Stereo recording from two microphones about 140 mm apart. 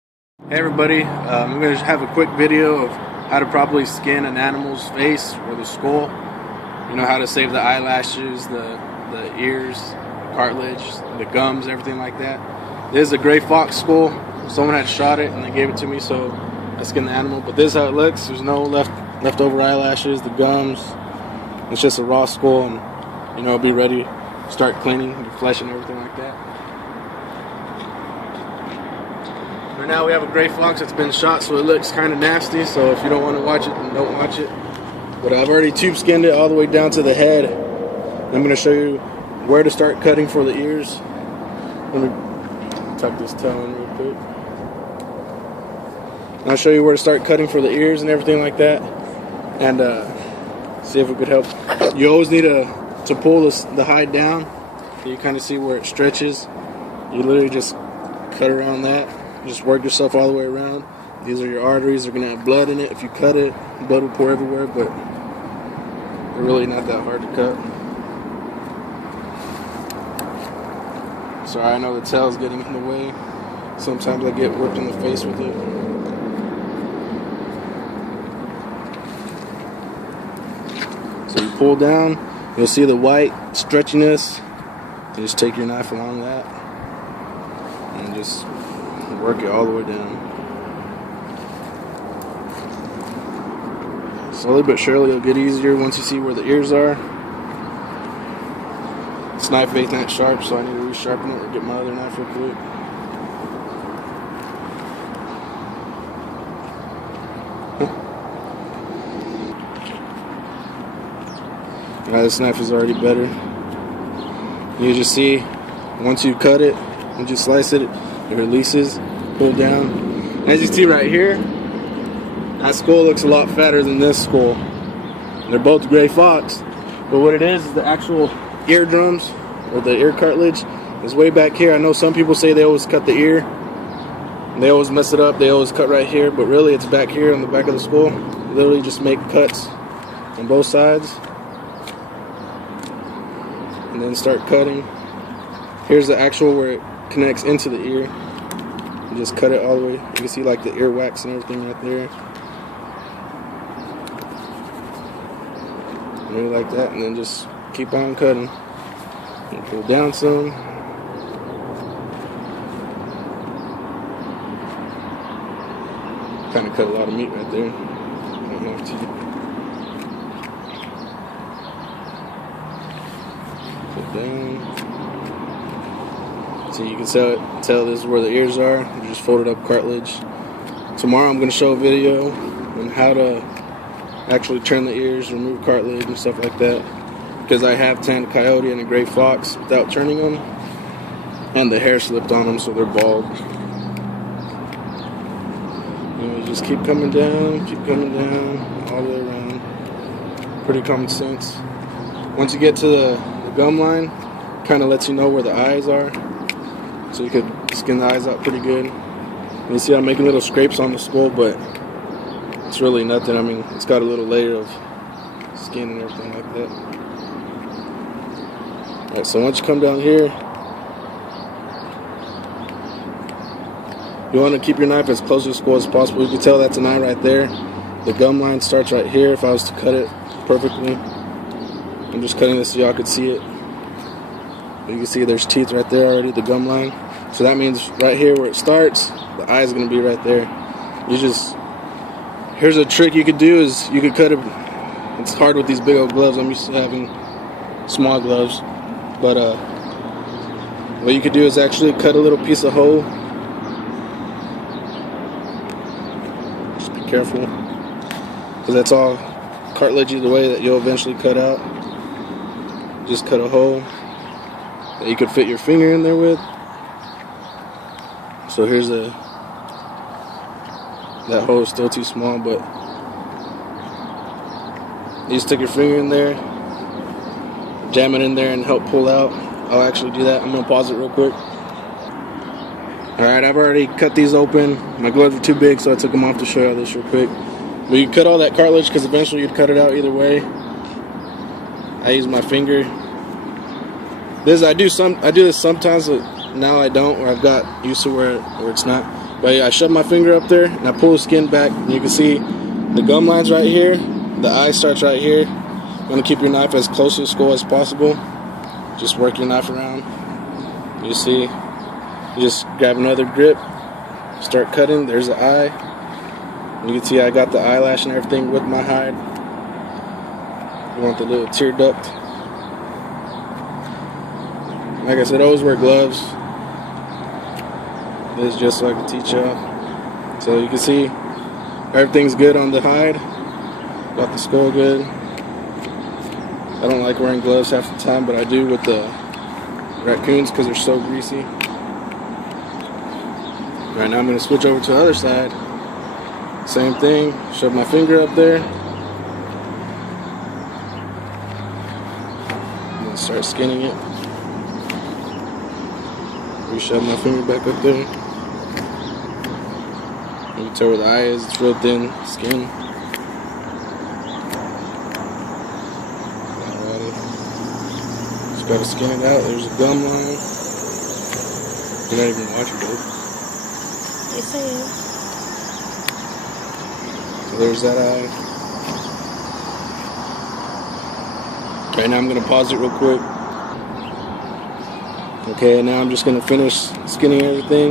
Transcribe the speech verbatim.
Hey everybody, um, I'm going to have a quick video of how to properly skin an animal's face or the skull. You know, how to save the eyelashes, the, the ears, the cartilage, the gums, everything like that. This is a gray fox skull. Someone had shot it and they gave it to me, so I skinned the animal. But this is how it looks. There's no left leftover eyelashes, the gums. It's just a raw skull, and you know, be ready to start cleaning the flesh and everything like that. Right now we have a gray fox that's been shot, so it looks kind of nasty. So if you don't want to watch it, then don't watch it. But I've already tube skinned it all the way down to the head. I'm going to show you where to start cutting for the ears. Let me tuck this tail in real quick. I'll show you where to start cutting for the ears and everything like that, and uh, see if it could help. You always need to to pull this, the hide down. You kind of see where it stretches. You literally just cut around that. Just work yourself all the way around. These are your arteries. They're gonna have blood in it. If you cut it, blood will pour everywhere, but they're really not that hard to cut. Sorry, I know the tail's getting in the way. Sometimes I get whipped in the face with it. So you pull down, you'll see the white stretchiness. You just take your knife along that and just work it all the way down. Slowly but surely it'll get easier once you see where the ears are. This knife ain't that sharp, so I need to resharpen it or get my other knife real quick. Now this knife is already better. You just see, once you cut it, once you slice it, it releases, pull down. As you see right here, that skull looks a lot fatter than this skull. They're both gray fox, but what it is is the actual eardrums or the ear cartilage is way back here. I know some people say they always cut the ear, and they always mess it up. They always cut right here, but really it's back here on the back of the skull. You literally just make cuts on both sides, and then start cutting. Here's the actual where it connects into the ear. You just cut it all the way. You can see like the ear wax and everything right there. Really like that, and then just keep on cutting. And pull down some. Kind of cut a lot of meat right there. I don't have to. Down. So you can tell, tell this is where the ears are. You just folded up cartilage. Tomorrow I'm going to show a video on how to actually turn the ears, remove cartilage and stuff like that. Because I have tanned coyote and a gray fox without turning them, and the hair slipped on them, so they're bald. And you just keep coming down, keep coming down, all the way around. Pretty common sense. Once you get to the gum line, kind of lets you know where the eyes are, so you could skin the eyes out pretty good. You see I'm making little scrapes on the skull, but it's really nothing. I mean, it's got a little layer of skin and everything like that. Alright, so once you come down here, you want to keep your knife as close to the skull as possible. You can tell that's an eye right there. The gum line starts right here. If I was to cut it perfectly, I'm just cutting this so y'all could see it. You can see there's teeth right there already, the gum line. So that means right here where it starts, the eye is going to be right there. You just, here's a trick you could do is you could cut it. It's hard with these big old gloves. I'm used to having small gloves. But uh, what you could do is actually cut a little piece of hole. Just be careful, because that's all cartilage either way that you'll eventually cut out. Just cut a hole that you could fit your finger in there with. So here's a, that hole is still too small, but you stick your finger in there, jam it in there and help pull out. I'll actually do that. I'm gonna pause it real quick. Alright, I've already cut these open. My gloves were too big, so I took them off to show you this real quick. But you cut all that cartilage because eventually you'd cut it out either way. I use my finger. This I do some I do this sometimes, but now I don't, where I've got used to where, where it's not. But yeah, I shove my finger up there and I pull the skin back, and you can see the gum line's right here, the eye starts right here. You want to keep your knife as close to the skull as possible. Just work your knife around. You see, you just grab another grip, start cutting. There's the eye. You can see I got the eyelash and everything with my hide. You want the little tear duct. Like I said, always wear gloves. This is just so I can teach y'all. So you can see everything's good on the hide. Got the skull good. I don't like wearing gloves half the time, but I do with the raccoons because they're so greasy. Right now I'm going to switch over to the other side. Same thing. Shove my finger up there. And start skinning it. Shove my finger back up there. You can tell where the eye is. It's real thin skin. Just gotta skin it out. There's a gum line. You're not even watching, dude. Yes, I am. So there's that eye. Okay, now I'm gonna pause it real quick. Okay, now I'm just going to finish skinning everything.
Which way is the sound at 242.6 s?
90° right.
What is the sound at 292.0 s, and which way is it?
Speech, 90° right.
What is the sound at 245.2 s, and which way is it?
Speech, 90° right.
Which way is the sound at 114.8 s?
90° right.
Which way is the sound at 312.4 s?
55° right (ahead or behind).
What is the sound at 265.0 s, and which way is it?
Speech, 90° right.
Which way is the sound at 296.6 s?
90° right.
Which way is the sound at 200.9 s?
90° right.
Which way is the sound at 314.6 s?
60° right (ahead or behind).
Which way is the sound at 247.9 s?
50° right (ahead or behind).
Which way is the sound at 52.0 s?
65° right (ahead or behind).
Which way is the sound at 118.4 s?
80° right.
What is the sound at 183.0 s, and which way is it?
Speech, 90° right.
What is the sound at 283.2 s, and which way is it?
Speech, 75° right (ahead or behind).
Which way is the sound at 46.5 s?
60° right (ahead or behind).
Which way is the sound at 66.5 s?
60° right (ahead or behind).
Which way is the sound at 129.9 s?
75° right (ahead or behind).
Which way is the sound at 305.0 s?
50° right (ahead or behind).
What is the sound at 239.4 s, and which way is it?
Speech, 70° right (ahead or behind).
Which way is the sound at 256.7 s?
70° right (ahead or behind).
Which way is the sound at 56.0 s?
75° right (ahead or behind).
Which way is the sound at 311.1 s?
90° right.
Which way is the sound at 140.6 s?
90° right.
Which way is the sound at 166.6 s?
90° right.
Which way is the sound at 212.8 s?
60° right (ahead or behind).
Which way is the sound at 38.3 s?
90° right.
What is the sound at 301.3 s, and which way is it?
Speech, 65° right (ahead or behind).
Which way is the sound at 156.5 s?
90° right.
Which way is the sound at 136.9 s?
90° right.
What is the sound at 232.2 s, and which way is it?
Speech, 65° right (ahead or behind).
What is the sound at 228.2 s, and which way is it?
Speech, 65° right (ahead or behind).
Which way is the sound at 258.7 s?
70° right (ahead or behind).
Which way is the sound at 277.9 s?
70° right (ahead or behind).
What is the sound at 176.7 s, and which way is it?
Speech, 90° right.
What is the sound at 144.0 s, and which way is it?
Speech, 90° right.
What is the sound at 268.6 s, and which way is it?
Speech, 60° right (ahead or behind).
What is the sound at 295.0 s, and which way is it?
Speech, 90° right.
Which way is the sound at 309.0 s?
90° right.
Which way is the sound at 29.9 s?
30° right (ahead or behind).